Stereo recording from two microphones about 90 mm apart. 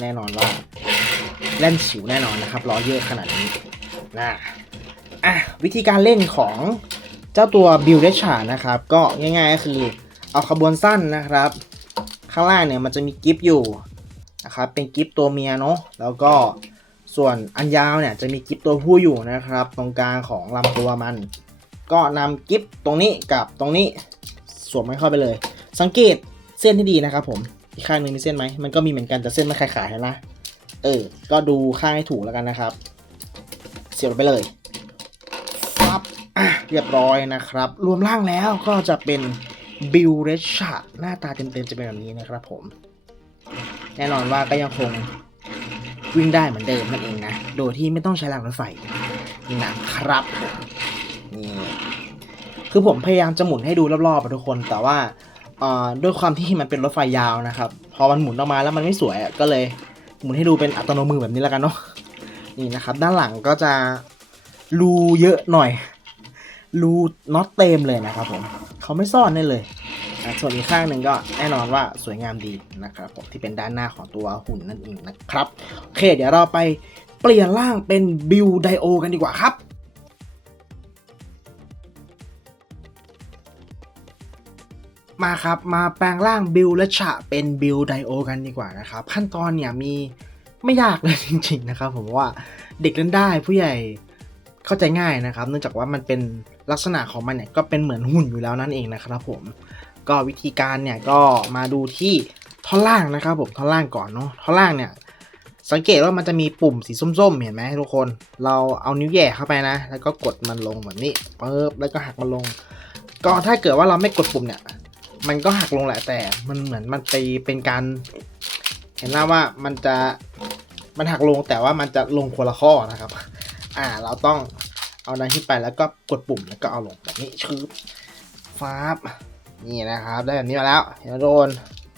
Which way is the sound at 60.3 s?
15° right (ahead or behind).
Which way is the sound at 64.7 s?
20° right (ahead or behind).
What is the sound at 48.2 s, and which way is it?
Speech, 15° right (ahead or behind).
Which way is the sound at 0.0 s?
15° right (ahead or behind).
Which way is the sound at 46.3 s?
15° right (ahead or behind).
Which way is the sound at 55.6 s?
10° right (ahead or behind).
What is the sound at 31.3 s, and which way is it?
Speech, 65° right (ahead or behind).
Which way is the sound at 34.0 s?
90° right.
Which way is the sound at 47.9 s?
5° right (ahead or behind).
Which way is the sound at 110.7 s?
5° right (ahead or behind).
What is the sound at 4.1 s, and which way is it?
Speech, 20° right (ahead or behind).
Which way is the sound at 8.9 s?
45° right (ahead or behind).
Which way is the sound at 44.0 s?
10° right (ahead or behind).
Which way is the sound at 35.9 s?
45° right (ahead or behind).